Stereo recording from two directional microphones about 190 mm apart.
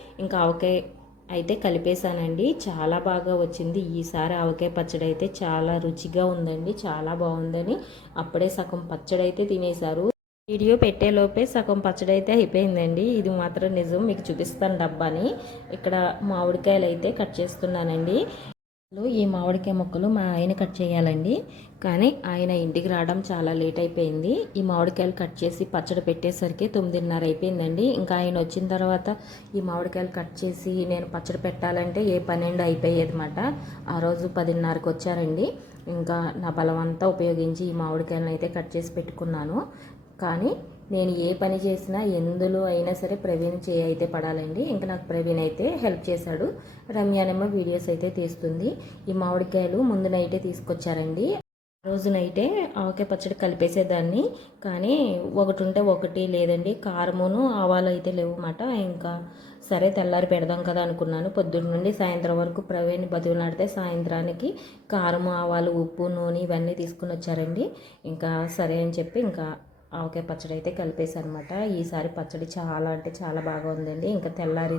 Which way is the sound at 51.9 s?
35° left (ahead or behind).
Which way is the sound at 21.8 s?
50° left (ahead or behind).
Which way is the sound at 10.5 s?
50° left (ahead or behind).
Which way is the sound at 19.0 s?
25° left (ahead or behind).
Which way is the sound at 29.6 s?
20° left (ahead or behind).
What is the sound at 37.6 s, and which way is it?
A woman's voice, 20° left (ahead or behind).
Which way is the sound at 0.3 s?
40° left (ahead or behind).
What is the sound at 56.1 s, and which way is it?
A woman's voice, 35° left (ahead or behind).